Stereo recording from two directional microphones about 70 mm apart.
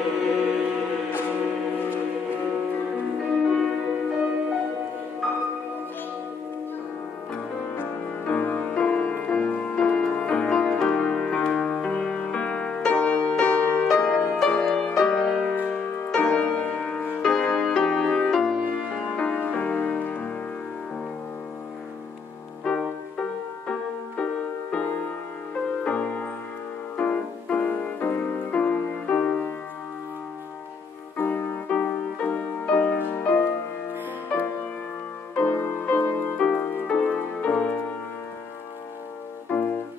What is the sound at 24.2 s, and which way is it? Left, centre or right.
Music, centre.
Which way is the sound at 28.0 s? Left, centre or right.
Left.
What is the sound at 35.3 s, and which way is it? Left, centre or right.
Music, left.